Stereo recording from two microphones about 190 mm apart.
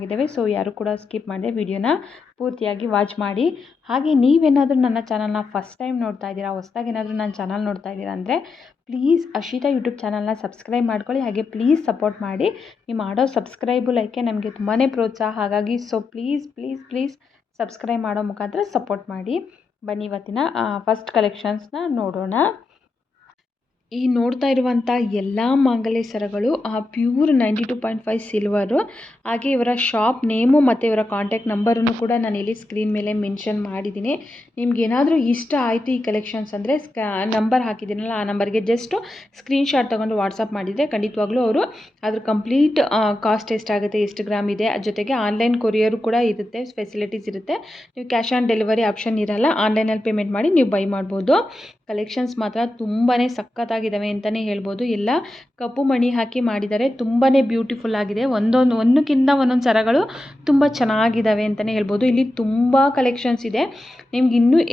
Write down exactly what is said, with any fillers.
ಇದಾವೆ. ಸೊ ಯಾರು ಕೂಡ ಸ್ಕಿಪ್ ಮಾಡದೆ ವಿಡಿಯೋನ ಪೂರ್ತಿಯಾಗಿ ವಾಚ್ ಮಾಡಿ. ಹಾಗೆ ನೀವೇನಾದರೂ ನನ್ನ ಚಾನಲ್ನ ಫಸ್ಟ್ ಟೈಮ್ ನೋಡ್ತಾ ಇದ್ದೀರಾ, ಹೊಸದಾಗಿ ಏನಾದರೂ ನನ್ನ ಚಾನಲ್ ನೋಡ್ತಾ ಇದ್ದೀರಾ ಅಂದರೆ ಪ್ಲೀಸ್ ಅರ್ಷಿತಾ ಯೂಟ್ಯೂಬ್ ಚಾನಲ್ನ ಸಬ್ಸ್ಕ್ರೈಬ್ ಮಾಡ್ಕೊಳ್ಳಿ. ಹಾಗೆ ಪ್ಲೀಸ್ ಸಪೋರ್ಟ್ ಮಾಡಿ. ನೀವು ಮಾಡೋ ಸಬ್ಸ್ಕ್ರೈಬು ಲೈಕೆ ನಮಗೆ ತುಂಬಾ ಪ್ರೋತ್ಸಾಹ. ಹಾಗಾಗಿ so please please please subscribe ಮಾಡೋ ಮುಖಾಂತರ ಸಪೋರ್ಟ್ ಮಾಡಿ. ಬನ್ನಿ ಇವತ್ತಿನ ಫಸ್ಟ್ ಕಲೆಕ್ಷನ್ಸ್ನ ನೋಡೋಣ. ಈ ನೋಡ್ತಾ ಇರುವಂಥ ಎಲ್ಲ ಮಾಂಗಲ್ಯ ಸರಗಳು pure ninety two point five silver. ಹಾಗೆ ಇವರ ಶಾಪ್ ನೇಮು ಮತ್ತು ಇವರ ಕಾಂಟ್ಯಾಕ್ಟ್ ನಂಬರನ್ನು ಕೂಡ ನಾನು ಇಲ್ಲಿ ಸ್ಕ್ರೀನ್ ಮೇಲೆ ಮೆನ್ಷನ್ ಮಾಡಿದ್ದೀನಿ. ನಿಮ್ಗೇನಾದರೂ ಇಷ್ಟ ಆಯಿತು ಈ ಕಲೆಕ್ಷನ್ಸ್ ಅಂದರೆ ಸ್ಕ್ಯಾ ನಂಬರ್ ಹಾಕಿದ್ದೀನಲ್ಲ ಆ ನಂಬರ್ಗೆ ಜಸ್ಟು ಸ್ಕ್ರೀನ್ಶಾಟ್ ತೊಗೊಂಡು ವಾಟ್ಸಪ್ ಮಾಡಿದರೆ ಖಂಡಿತವಾಗ್ಲೂ ಅವರು ಅದ್ರ ಕಂಪ್ಲೀಟ್ ಕಾಸ್ಟ್ ಎಷ್ಟಾಗುತ್ತೆ, ಎಷ್ಟು ಗ್ರಾಮ್ ಇದೆ, ಜೊತೆಗೆ ಆನ್ಲೈನ್ ಕೊರಿಯರು ಕೂಡ ಇರುತ್ತೆ, ಫೆಸಿಲಿಟೀಸ್ ಇರುತ್ತೆ. ನೀವು ಕ್ಯಾಶ್ ಆನ್ ಡೆಲಿವರಿ ಆಪ್ಷನ್ ಇರಲ್ಲ, ಆನ್ಲೈನಲ್ಲಿ ಪೇಮೆಂಟ್ ಮಾಡಿ ನೀವು ಬೈ ಮಾಡ್ಬೋದು. ಕಲೆಕ್ಷನ್ಸ್ ಮಾತ್ರ ತುಂಬಾ ಸಖತ್ತಾಗಿದ್ದಾವೆ ಅಂತಲೇ ಹೇಳ್ಬೋದು. ಎಲ್ಲ ಕಪ್ಪು ಮಣಿ ಹಾಕಿ ಮಾಡಿದ್ದಾರೆ, ತುಂಬಾ ಬ್ಯೂಟಿಫುಲ್ ಆಗಿದೆ. ಒಂದೊಂದು ಒಂದಕ್ಕಿಂತ ಒಂದೊಂದು ಸರಗಳು ತುಂಬ ಚೆನ್ನಾಗಿದ್ದಾವೆ ಅಂತಲೇ ಹೇಳ್ಬೋದು. ಇಲ್ಲಿ ತುಂಬ ಕಲೆಕ್ಷನ್ಸ್ ಇದೆ. ನಿಮ್ಗೆ ಇನ್ನೂ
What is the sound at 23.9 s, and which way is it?
A woman's voice, centre (ahead or behind).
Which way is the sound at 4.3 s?
Centre (ahead or behind).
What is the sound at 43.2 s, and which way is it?
A woman's voice, centre (ahead or behind).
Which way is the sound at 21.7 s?
Centre (ahead or behind).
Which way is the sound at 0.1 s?
5° left (ahead or behind).